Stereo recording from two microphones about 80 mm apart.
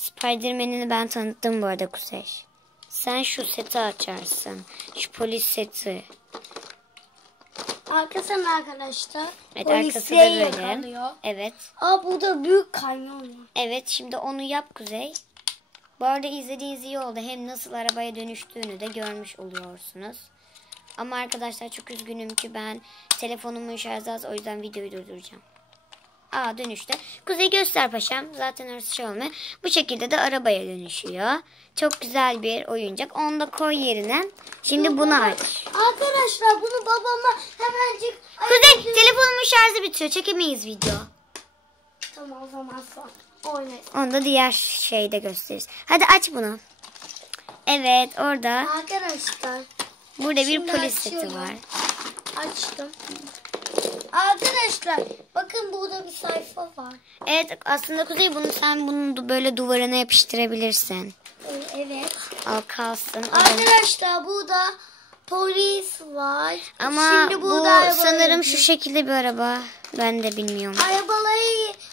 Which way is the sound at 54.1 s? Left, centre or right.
Right.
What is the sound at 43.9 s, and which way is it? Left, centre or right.
A woman's voice, right.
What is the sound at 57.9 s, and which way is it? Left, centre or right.
Speech, right.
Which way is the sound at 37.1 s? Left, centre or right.
Centre.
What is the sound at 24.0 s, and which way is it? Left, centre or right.
A woman's voice, centre.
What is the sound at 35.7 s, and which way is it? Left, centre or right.
A child's voice, left.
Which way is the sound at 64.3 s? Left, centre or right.
Right.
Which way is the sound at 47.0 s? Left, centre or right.
Centre.